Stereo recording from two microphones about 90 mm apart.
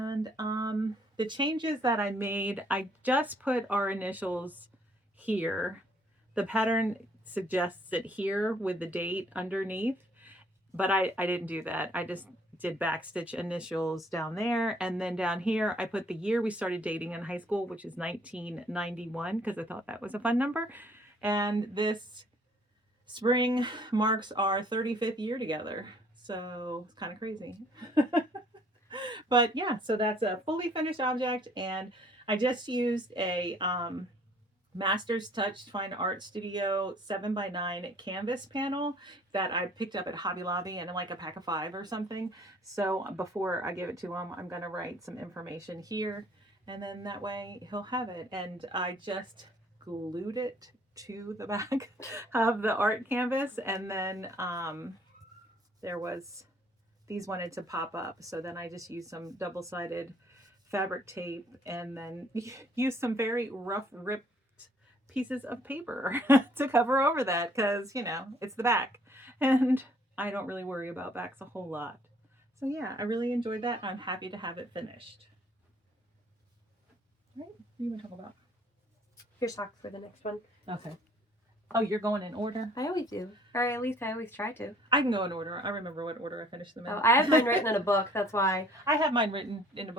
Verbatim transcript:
And um, the changes that I made, I just put our initials here. The pattern suggests it here with the date underneath, but I, I didn't do that. I just did backstitch initials down there, and then down here I put the year we started dating in high school, which is nineteen ninety-one, because I thought that was a fun number. And this spring marks our thirty-fifth year together, so it's kind of crazy. But yeah, so that's a fully finished object, and I just used a um, Master's Touch Fine Art Studio seven by nine canvas panel that I picked up at Hobby Lobby and like a pack of five or something. So before I give it to him, I'm going to write some information here, and then that way he'll have it. And I just glued it to the back of the art canvas, and then um, there was, these wanted to pop up, so then I just used some double-sided fabric tape and then used some very rough ripped pieces of paper to cover over that, because you know it's the back and I don't really worry about backs a whole lot. So yeah, I really enjoyed that. I'm happy to have it finished. All right, what do you want to talk about? Fish talk for the next one. Okay. Oh, you're going in order? I always do, or at least I always try to. I can go in order. I remember what order I finished them in. Oh, I have mine written in a book. That's why. I have mine written in a book.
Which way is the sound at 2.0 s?
25° right (ahead or behind).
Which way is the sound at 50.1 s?
45° right (ahead or behind).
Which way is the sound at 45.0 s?
35° right (ahead or behind).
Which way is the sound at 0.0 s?
50° right (ahead or behind).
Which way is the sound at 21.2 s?
50° right (ahead or behind).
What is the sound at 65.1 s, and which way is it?
Speech, 15° right (ahead or behind).